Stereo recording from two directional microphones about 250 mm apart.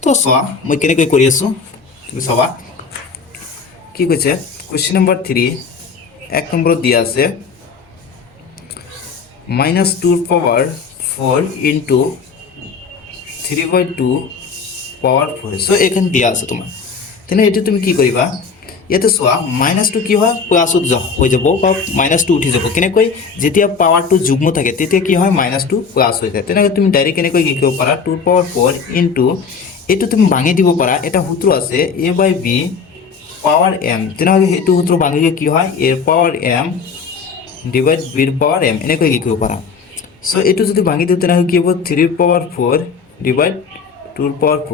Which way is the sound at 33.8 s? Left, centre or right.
Left.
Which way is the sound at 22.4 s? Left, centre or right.
Left.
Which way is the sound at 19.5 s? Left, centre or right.
Left.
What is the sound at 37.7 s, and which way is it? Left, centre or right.
Speech, left.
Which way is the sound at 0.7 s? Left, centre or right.
Left.